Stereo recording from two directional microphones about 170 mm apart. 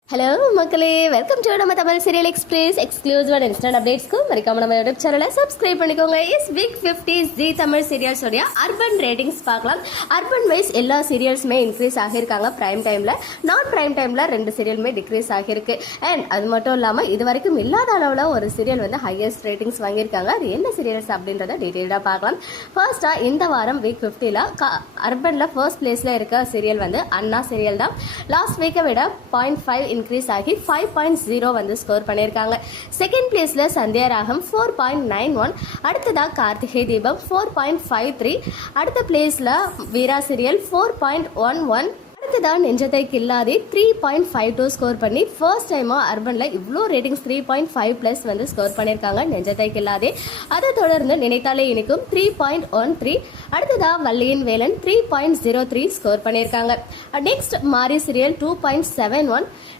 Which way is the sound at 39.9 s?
25° left (ahead or behind).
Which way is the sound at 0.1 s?
30° left (ahead or behind).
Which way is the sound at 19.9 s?
20° left (ahead or behind).